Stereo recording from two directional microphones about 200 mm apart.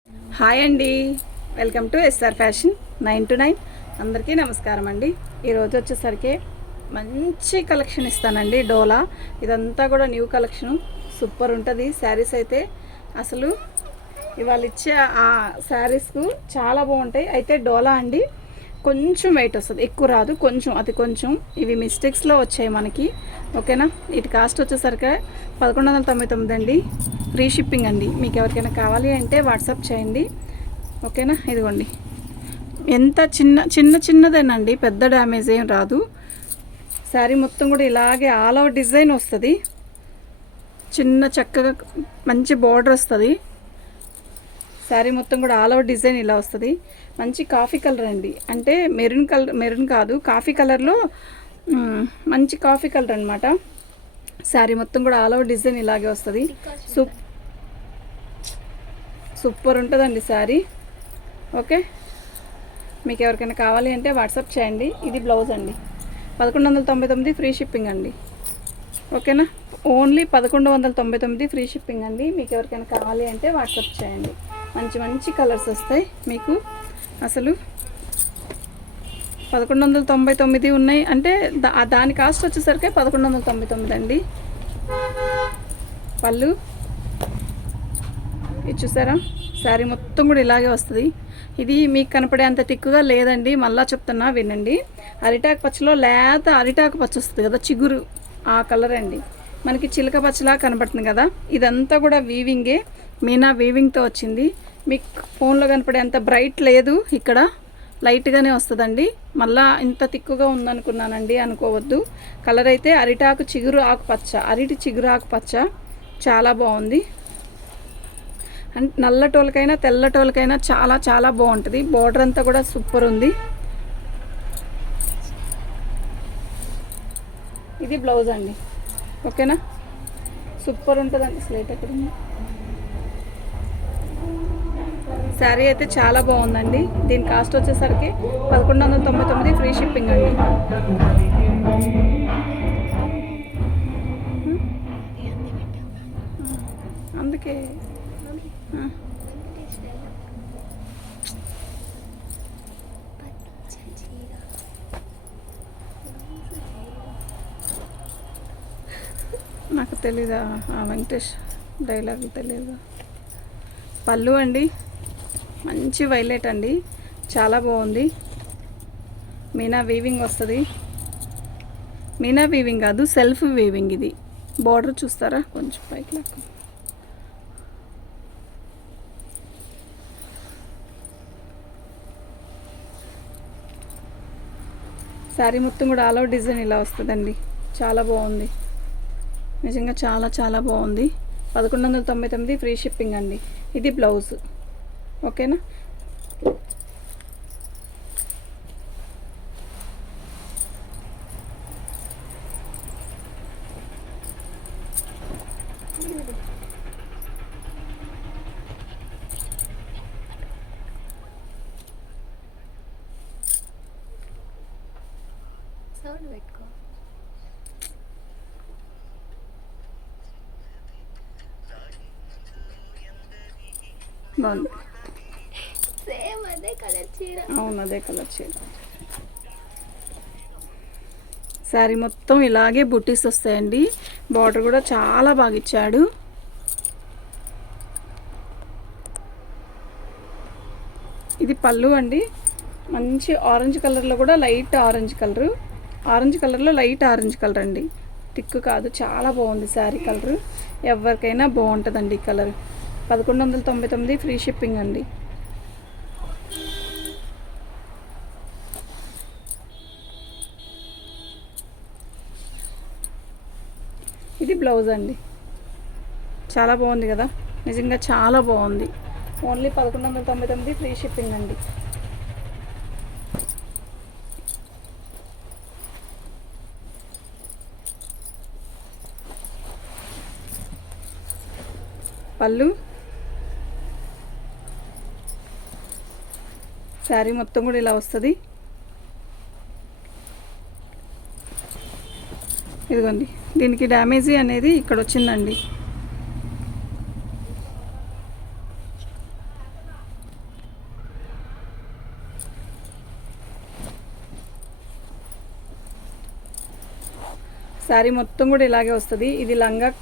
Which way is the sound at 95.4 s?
50° left (ahead or behind).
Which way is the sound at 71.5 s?
50° left (ahead or behind).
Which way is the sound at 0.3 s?
55° left (ahead or behind).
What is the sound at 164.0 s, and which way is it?
A woman's voice, 60° left (ahead or behind).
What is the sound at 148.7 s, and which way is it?
A woman's voice, 55° left (ahead or behind).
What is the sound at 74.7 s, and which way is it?
Speech, 50° left (ahead or behind).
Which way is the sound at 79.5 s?
50° left (ahead or behind).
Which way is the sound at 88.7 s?
50° left (ahead or behind).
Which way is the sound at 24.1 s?
55° left (ahead or behind).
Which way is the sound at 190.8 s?
60° left (ahead or behind).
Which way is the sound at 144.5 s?
45° left (ahead or behind).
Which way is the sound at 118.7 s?
50° left (ahead or behind).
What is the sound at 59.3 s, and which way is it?
Speech, 50° left (ahead or behind).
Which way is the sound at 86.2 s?
50° left (ahead or behind).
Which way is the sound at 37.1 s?
45° left (ahead or behind).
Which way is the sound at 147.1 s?
55° left (ahead or behind).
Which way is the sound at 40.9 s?
60° left (ahead or behind).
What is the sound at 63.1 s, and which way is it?
Speech, 50° left (ahead or behind).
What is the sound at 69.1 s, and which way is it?
Speech, 55° left (ahead or behind).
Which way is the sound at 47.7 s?
45° left (ahead or behind).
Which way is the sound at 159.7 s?
55° left (ahead or behind).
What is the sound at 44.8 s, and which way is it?
Speech, 45° left (ahead or behind).